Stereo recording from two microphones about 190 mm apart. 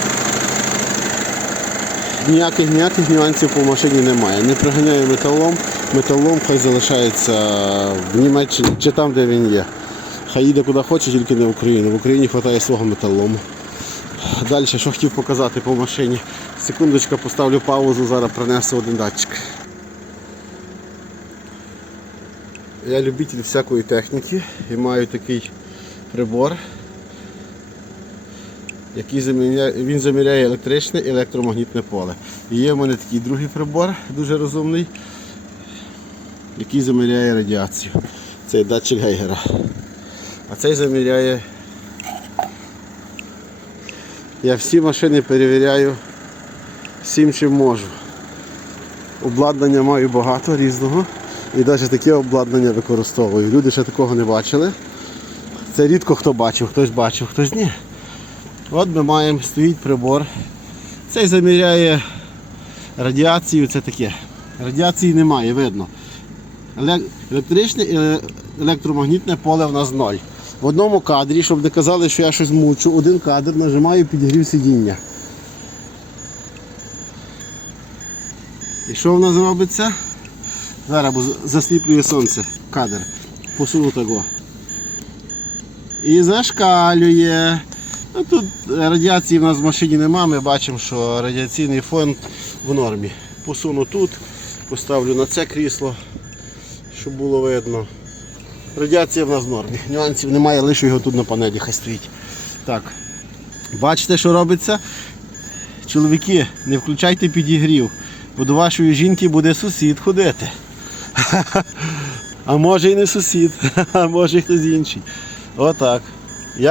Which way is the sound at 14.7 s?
40° left (ahead or behind).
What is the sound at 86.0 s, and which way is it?
Speech, 5° left (ahead or behind).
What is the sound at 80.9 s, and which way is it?
Speech, 10° left (ahead or behind).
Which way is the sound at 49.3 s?
15° left (ahead or behind).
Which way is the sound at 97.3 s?
Centre (ahead or behind).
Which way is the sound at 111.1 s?
15° left (ahead or behind).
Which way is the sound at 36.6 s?
Centre (ahead or behind).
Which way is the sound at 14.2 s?
30° left (ahead or behind).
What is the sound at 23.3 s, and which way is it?
Speech, 15° left (ahead or behind).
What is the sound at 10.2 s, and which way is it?
Speech, 35° left (ahead or behind).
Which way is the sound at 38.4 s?
40° left (ahead or behind).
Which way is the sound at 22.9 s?
Centre (ahead or behind).